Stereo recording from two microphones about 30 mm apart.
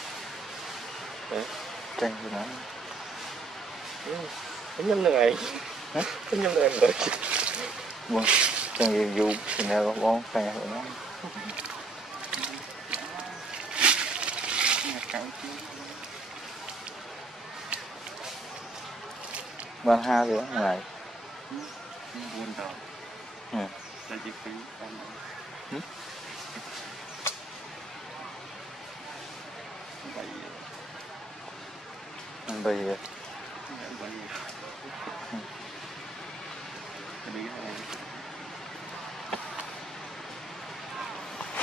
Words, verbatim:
Cang gimana? Kenyam dengan ai. Hah? Kenyam dengan ai. Buông Cang review thì nào bóng phải của nó. Ban ha thì nó lại. Buồn rồi. Ừ. Là chi phí ăn. Ừ. Vậy. Ăn bì vậy.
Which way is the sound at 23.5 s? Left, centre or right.
Centre.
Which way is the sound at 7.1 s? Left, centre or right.
Right.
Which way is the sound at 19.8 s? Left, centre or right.
Centre.